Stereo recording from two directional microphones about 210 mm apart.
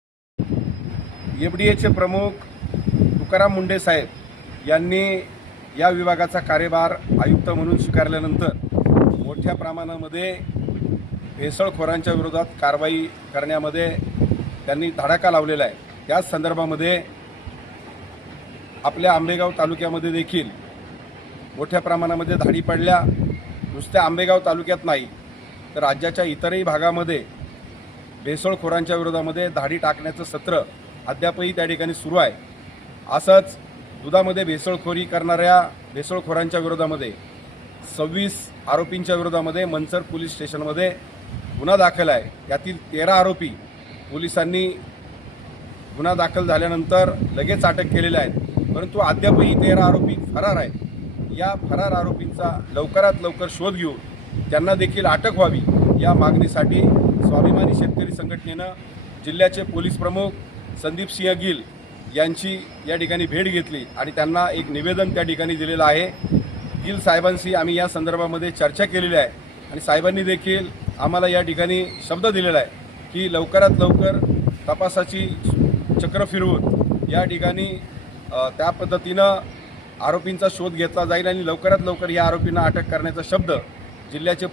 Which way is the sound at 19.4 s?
10° left (ahead or behind).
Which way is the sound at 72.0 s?
5° left (ahead or behind).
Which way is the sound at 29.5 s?
10° left (ahead or behind).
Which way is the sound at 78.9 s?
25° left (ahead or behind).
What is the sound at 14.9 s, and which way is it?
Speech, 10° left (ahead or behind).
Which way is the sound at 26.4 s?
5° left (ahead or behind).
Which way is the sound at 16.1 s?
10° left (ahead or behind).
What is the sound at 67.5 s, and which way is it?
A man's voice, 25° left (ahead or behind).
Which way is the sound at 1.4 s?
10° left (ahead or behind).